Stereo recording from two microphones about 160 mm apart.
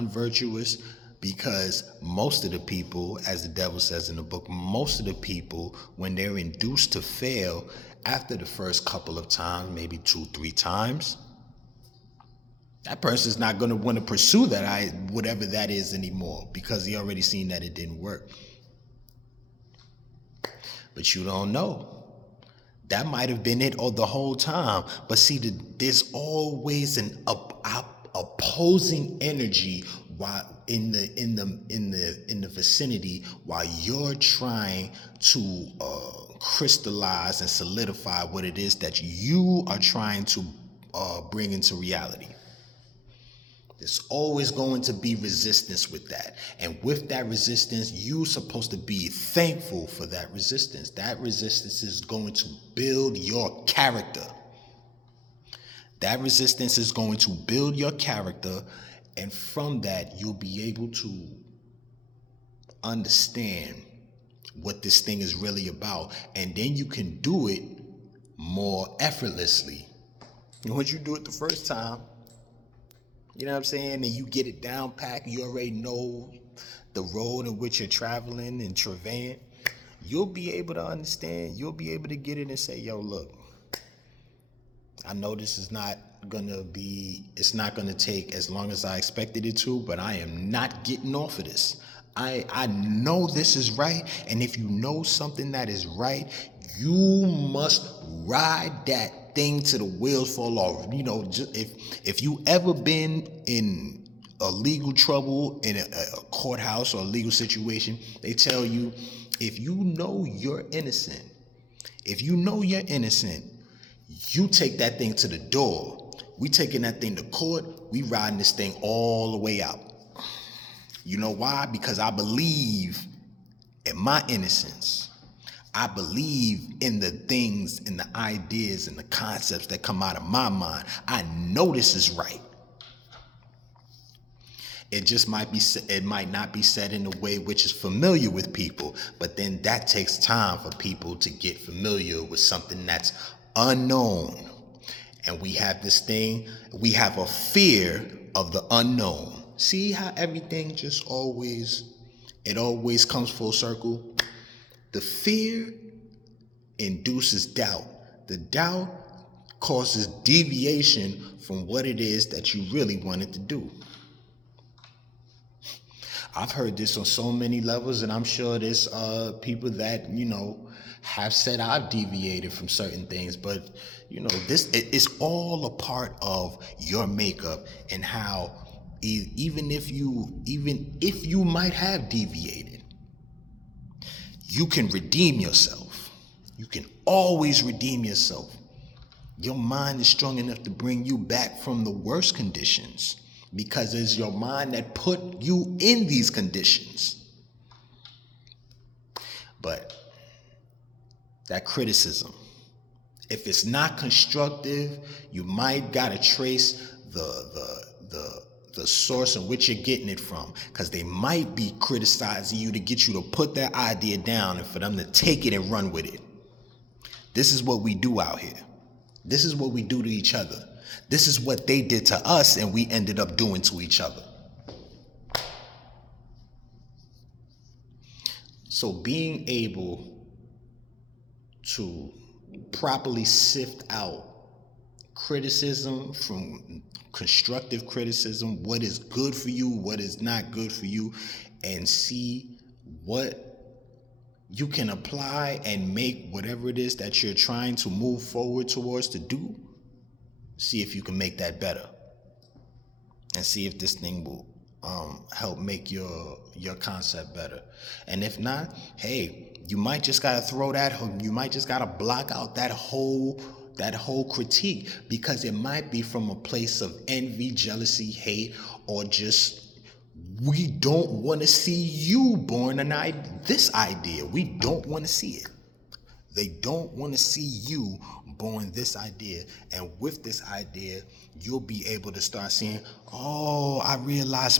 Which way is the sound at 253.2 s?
20° right (ahead or behind).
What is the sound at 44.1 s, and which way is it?
A man's voice, 25° right (ahead or behind).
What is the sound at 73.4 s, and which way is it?
A man's voice, 20° right (ahead or behind).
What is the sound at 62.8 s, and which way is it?
Speech, 20° right (ahead or behind).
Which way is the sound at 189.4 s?
20° right (ahead or behind).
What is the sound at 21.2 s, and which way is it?
A man's voice, 20° right (ahead or behind).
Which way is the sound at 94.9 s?
15° right (ahead or behind).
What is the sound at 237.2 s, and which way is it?
A man's voice, 20° right (ahead or behind).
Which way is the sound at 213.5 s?
15° right (ahead or behind).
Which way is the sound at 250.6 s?
20° right (ahead or behind).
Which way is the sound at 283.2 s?
15° right (ahead or behind).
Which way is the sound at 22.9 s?
20° right (ahead or behind).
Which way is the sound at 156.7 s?
25° right (ahead or behind).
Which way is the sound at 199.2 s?
15° right (ahead or behind).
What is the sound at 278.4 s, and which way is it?
A man's voice, 20° right (ahead or behind).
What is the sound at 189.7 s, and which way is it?
A man's voice, 20° right (ahead or behind).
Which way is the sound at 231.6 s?
20° right (ahead or behind).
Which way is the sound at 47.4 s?
20° right (ahead or behind).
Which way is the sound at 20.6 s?
20° right (ahead or behind).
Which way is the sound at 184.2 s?
20° right (ahead or behind).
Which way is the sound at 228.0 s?
20° right (ahead or behind).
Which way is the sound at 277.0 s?
20° right (ahead or behind).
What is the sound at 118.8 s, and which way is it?
A man's voice, 20° right (ahead or behind).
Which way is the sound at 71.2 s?
20° right (ahead or behind).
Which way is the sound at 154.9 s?
20° right (ahead or behind).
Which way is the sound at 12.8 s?
20° right (ahead or behind).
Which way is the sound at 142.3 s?
25° right (ahead or behind).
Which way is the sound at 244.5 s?
20° right (ahead or behind).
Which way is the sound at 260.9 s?
20° right (ahead or behind).